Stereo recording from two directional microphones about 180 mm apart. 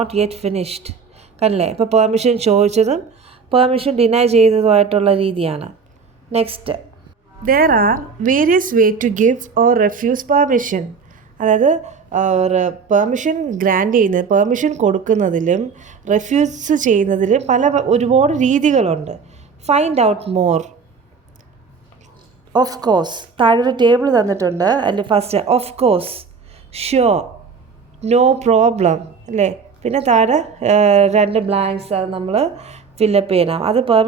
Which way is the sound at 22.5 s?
20° right (ahead or behind).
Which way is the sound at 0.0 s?
35° right (ahead or behind).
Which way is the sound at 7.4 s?
55° right (ahead or behind).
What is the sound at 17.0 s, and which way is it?
Speech, 45° right (ahead or behind).